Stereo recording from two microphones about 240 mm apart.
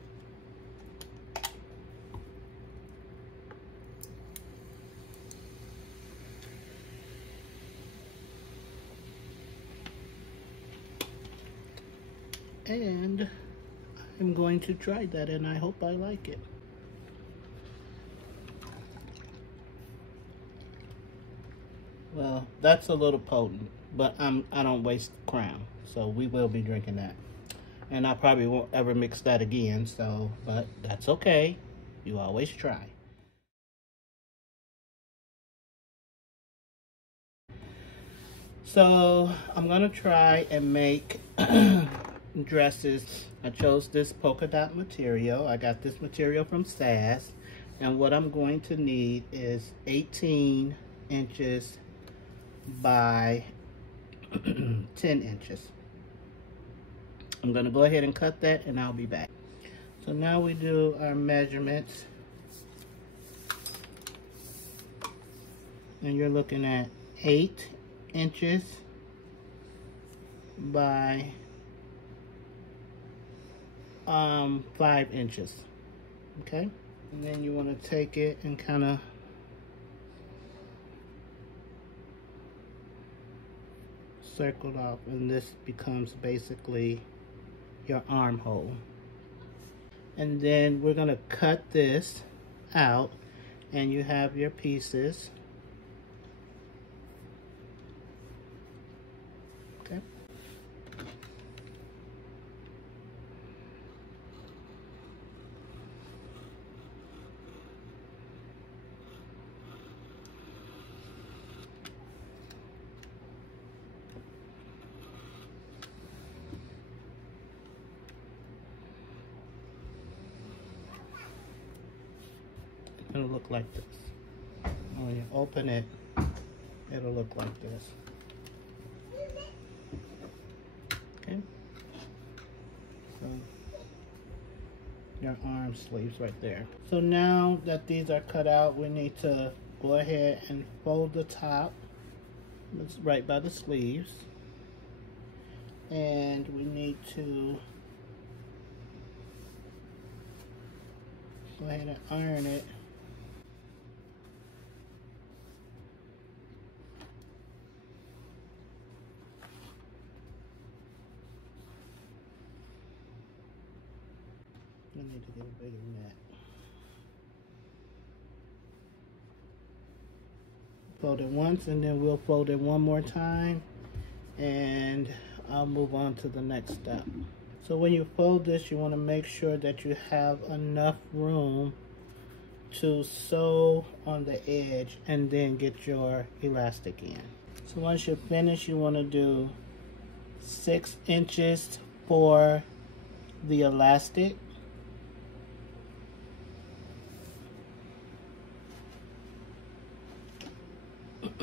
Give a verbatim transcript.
And I'm going to try that, and I hope I like it. Well, that's a little potent, but I'm, I don't waste Crown, so we will be drinking that. And I probably won't ever mix that again, so, but that's okay. You always try. So, I'm going to try and make dresses. I chose this polka dot material. I got this material from Sass. And what I'm going to need is eighteen inches by ten inches. I'm going to go ahead and cut that, and I'll be back. So now we do our measurements. And you're looking at eight inches by um, five inches. Okay? And then you want to take it and kind of circle off, and this becomes basically your armhole. And then we're going to cut this out, and you have your pieces. Okay. It'll look like this. When you open it, it'll look like this. Okay? So, your arm sleeves right there. So now that these are cut out, we need to go ahead and fold the top. It's right by the sleeves. And we need to go ahead and iron it. I need to get a bigger net. Fold it once, and then we'll fold it one more time, and I'll move on to the next step. So when you fold this, you want to make sure that you have enough room to sew on the edge and then get your elastic in. So once you're finished, you want to do six inches for the elastic.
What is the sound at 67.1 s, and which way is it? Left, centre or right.
Speech, left.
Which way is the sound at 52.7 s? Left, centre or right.
Left.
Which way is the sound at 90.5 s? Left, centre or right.
Left.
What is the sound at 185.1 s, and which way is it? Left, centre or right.
Speech, left.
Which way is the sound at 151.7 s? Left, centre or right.
Left.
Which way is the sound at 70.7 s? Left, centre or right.
Left.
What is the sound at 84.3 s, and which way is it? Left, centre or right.
Speech, left.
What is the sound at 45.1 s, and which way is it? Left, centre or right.
Speech, left.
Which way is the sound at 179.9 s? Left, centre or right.
Left.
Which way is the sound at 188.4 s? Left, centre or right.
Left.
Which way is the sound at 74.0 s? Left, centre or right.
Left.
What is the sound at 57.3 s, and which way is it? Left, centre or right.
Speech, left.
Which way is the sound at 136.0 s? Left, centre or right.
Left.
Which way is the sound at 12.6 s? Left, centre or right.
Left.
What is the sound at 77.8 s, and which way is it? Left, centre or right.
Speech, left.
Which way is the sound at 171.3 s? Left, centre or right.
Left.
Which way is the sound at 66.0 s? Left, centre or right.
Left.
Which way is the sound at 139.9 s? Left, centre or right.
Left.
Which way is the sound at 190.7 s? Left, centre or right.
Left.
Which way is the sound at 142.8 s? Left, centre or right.
Left.